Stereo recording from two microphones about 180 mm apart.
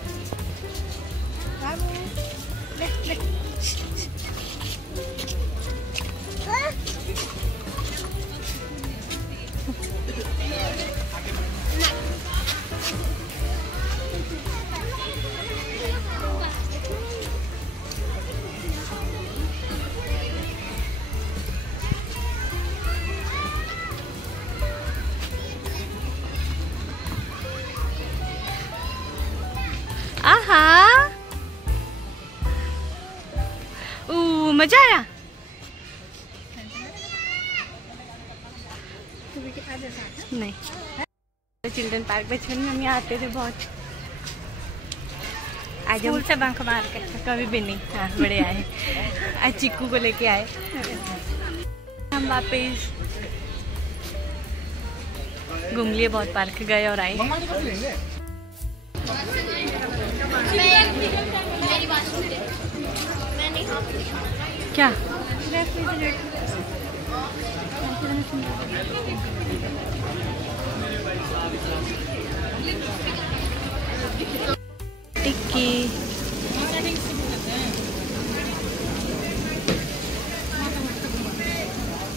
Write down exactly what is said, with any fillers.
Vamos. Ven, ven. आहा, ओ मजा आया। नहीं, चिल्ड्रन पार्क बचपन में हम यहाँ आते थे बहुत। आज स्कूल से बंक मार के कभी भी नहीं। हाँ बड़े आए, आज चिक्कू को लेके आए हम वापिस। घूम लिए बहुत, पार्क गए और आए। क्या टिक्की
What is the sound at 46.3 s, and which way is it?
Speech, centre (ahead or behind).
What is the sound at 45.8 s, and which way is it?
Speech, 10° right (ahead or behind).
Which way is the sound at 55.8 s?
Centre (ahead or behind).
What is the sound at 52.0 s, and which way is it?
Speech, 10° right (ahead or behind).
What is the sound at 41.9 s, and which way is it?
Speech, 20° right (ahead or behind).